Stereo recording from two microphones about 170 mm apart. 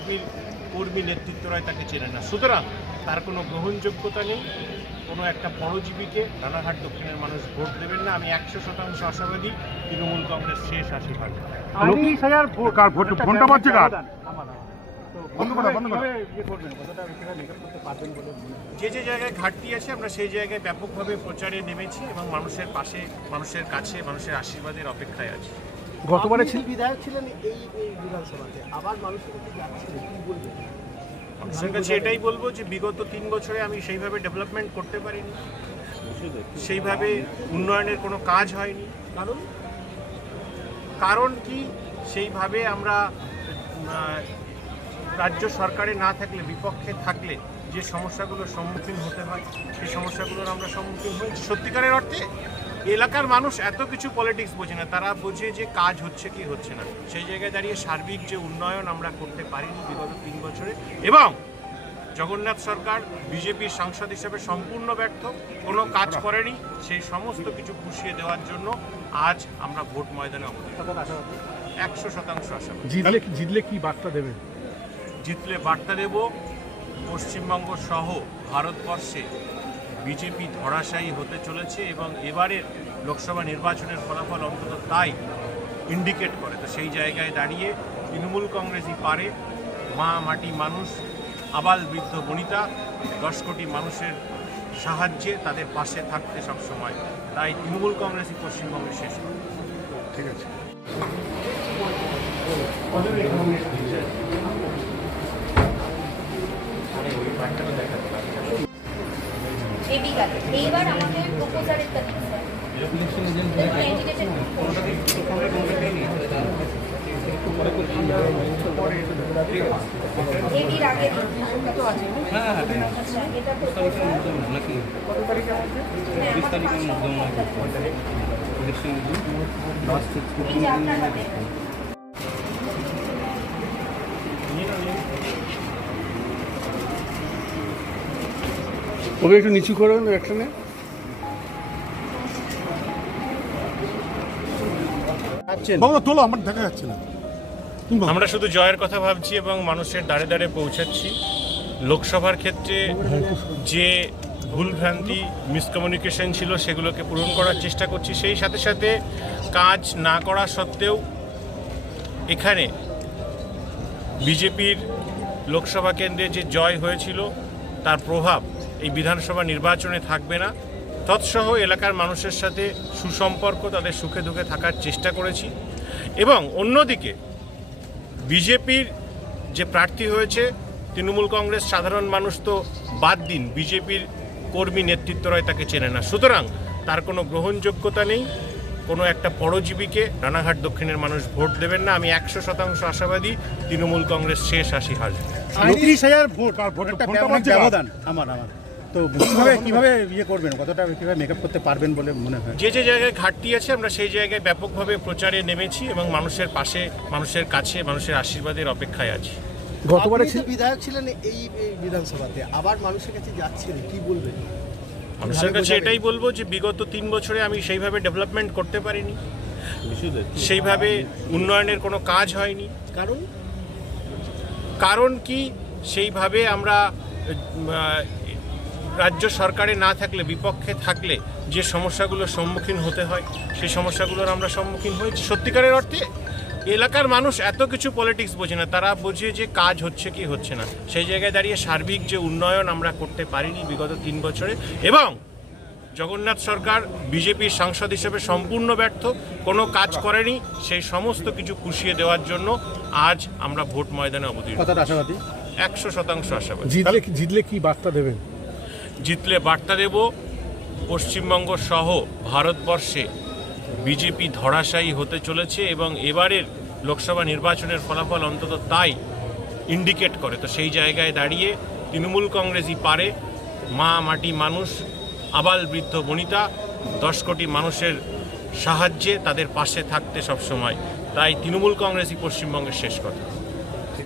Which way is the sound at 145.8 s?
10° left (ahead or behind).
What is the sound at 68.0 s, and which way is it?
Speech, 5° right (ahead or behind).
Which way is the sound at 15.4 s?
20° left (ahead or behind).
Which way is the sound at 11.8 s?
5° right (ahead or behind).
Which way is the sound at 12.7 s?
25° left (ahead or behind).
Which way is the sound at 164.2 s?
5° right (ahead or behind).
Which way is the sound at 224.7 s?
Centre (ahead or behind).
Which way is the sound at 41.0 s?
5° left (ahead or behind).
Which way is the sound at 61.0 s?
5° right (ahead or behind).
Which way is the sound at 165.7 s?
10° right (ahead or behind).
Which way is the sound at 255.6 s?
5° right (ahead or behind).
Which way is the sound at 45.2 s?
5° left (ahead or behind).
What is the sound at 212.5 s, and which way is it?
Speech, 65° left (ahead or behind).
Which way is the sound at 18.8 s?
Centre (ahead or behind).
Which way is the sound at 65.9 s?
5° right (ahead or behind).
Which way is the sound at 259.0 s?
Centre (ahead or behind).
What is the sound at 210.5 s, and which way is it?
Speech, 75° left (ahead or behind).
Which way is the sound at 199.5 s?
75° left (ahead or behind).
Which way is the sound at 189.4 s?
5° right (ahead or behind).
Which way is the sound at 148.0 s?
5° right (ahead or behind).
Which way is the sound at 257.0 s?
45° right (ahead or behind).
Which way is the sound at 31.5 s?
Centre (ahead or behind).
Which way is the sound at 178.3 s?
10° right (ahead or behind).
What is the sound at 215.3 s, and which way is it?
Speech, 5° right (ahead or behind).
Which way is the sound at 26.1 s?
10° left (ahead or behind).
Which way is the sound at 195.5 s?
75° left (ahead or behind).